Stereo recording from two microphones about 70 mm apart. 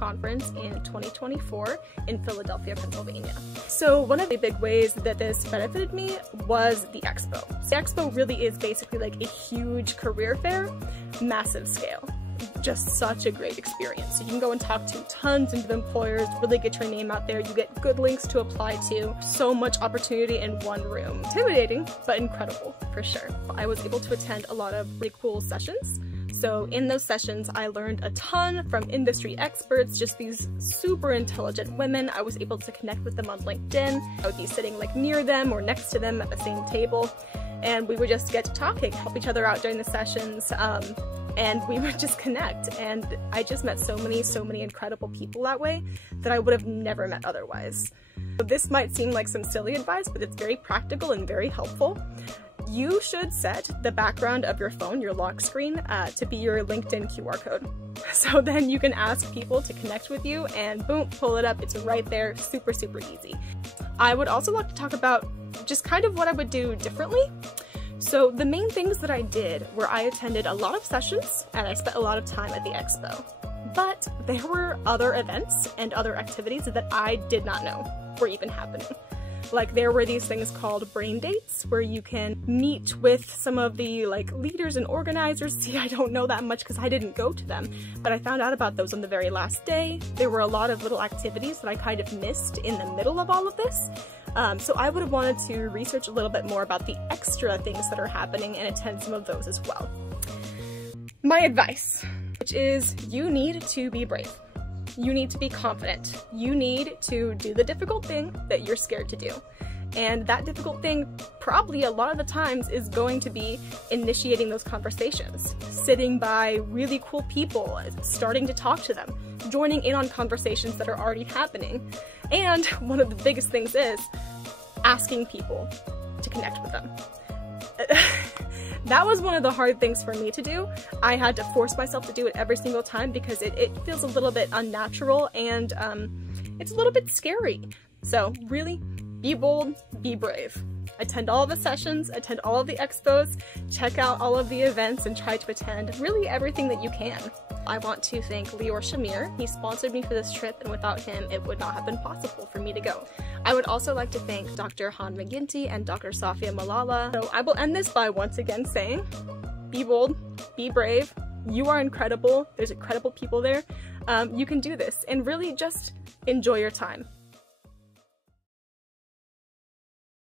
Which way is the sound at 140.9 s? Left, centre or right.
Right.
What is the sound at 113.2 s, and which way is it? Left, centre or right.
A woman's voice, right.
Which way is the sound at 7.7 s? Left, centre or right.
Right.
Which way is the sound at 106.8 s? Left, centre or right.
Right.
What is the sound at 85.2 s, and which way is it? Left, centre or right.
Speech, right.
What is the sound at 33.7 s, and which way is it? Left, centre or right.
Speech, centre.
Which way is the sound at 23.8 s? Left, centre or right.
Centre.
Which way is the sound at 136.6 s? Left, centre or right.
Centre.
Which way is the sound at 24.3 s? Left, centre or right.
Right.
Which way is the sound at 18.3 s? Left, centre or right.
Right.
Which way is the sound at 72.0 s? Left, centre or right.
Right.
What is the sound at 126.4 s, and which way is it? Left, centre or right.
A woman's voice, right.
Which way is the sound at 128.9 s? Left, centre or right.
Right.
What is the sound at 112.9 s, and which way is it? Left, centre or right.
Speech, centre.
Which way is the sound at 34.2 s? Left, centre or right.
Right.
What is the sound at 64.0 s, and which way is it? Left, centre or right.
Speech, centre.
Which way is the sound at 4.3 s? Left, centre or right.
Centre.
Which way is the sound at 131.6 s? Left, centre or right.
Right.